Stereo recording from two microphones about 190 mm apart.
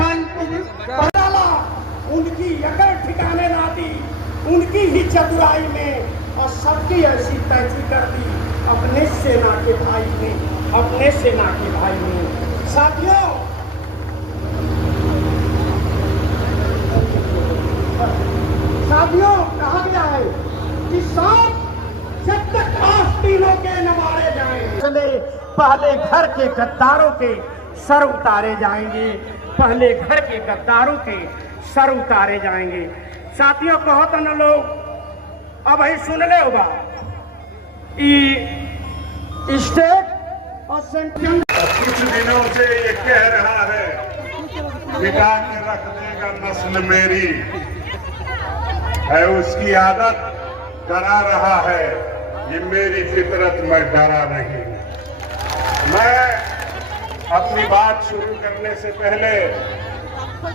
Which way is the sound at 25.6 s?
Centre (ahead or behind).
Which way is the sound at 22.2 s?
40° left (ahead or behind).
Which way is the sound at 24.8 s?
15° left (ahead or behind).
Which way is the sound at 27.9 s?
5° right (ahead or behind).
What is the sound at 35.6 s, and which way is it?
A man's voice, 60° left (ahead or behind).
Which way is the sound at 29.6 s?
65° left (ahead or behind).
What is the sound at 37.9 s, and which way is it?
A man's voice, 60° left (ahead or behind).